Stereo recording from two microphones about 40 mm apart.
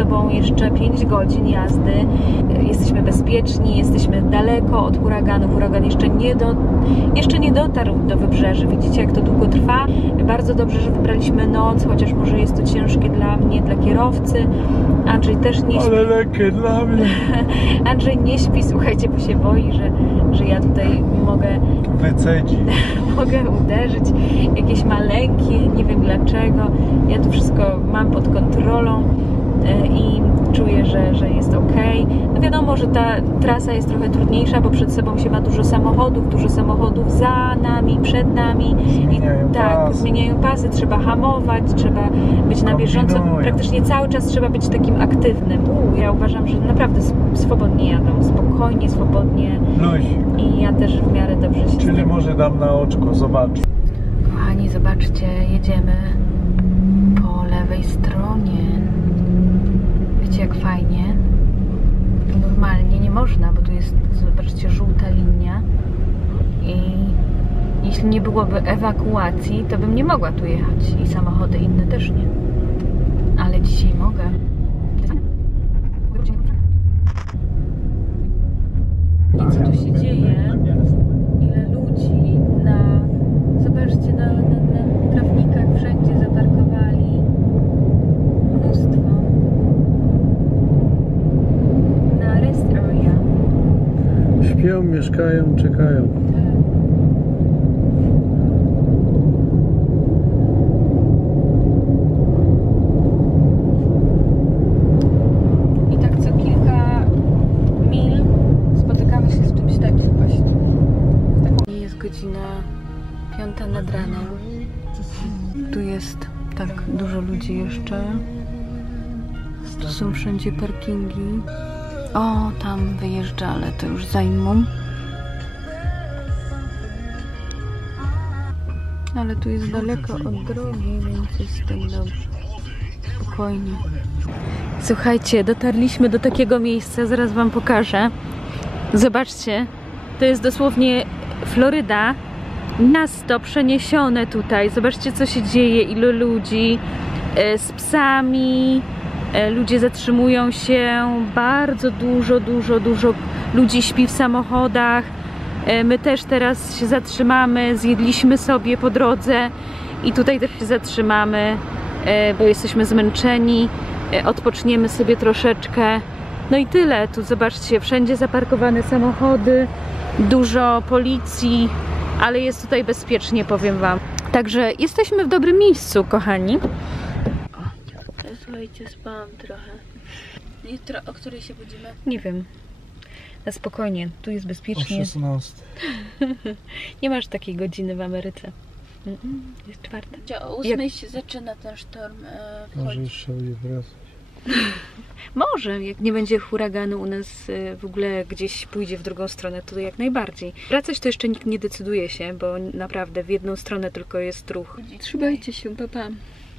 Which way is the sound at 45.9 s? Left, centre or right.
Centre.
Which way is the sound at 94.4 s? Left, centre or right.
Left.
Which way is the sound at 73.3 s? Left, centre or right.
Centre.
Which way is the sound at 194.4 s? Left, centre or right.
Centre.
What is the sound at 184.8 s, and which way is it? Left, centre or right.
Speech, right.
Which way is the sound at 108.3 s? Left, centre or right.
Centre.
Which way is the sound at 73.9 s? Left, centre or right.
Centre.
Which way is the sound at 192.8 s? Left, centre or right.
Centre.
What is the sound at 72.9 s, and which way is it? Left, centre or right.
Vehicle, centre.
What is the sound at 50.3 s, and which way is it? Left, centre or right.
Speech, centre.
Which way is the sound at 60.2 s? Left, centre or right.
Centre.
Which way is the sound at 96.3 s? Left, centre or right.
Centre.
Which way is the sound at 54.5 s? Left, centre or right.
Centre.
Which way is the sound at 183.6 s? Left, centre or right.
Centre.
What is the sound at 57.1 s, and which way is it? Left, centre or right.
Vehicle, right.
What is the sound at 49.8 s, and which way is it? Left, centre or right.
Speech, centre.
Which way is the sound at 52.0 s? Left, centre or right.
Centre.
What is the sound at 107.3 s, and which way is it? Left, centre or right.
Vehicle, centre.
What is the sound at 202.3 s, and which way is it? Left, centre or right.
Speech, centre.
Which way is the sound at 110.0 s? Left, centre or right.
Left.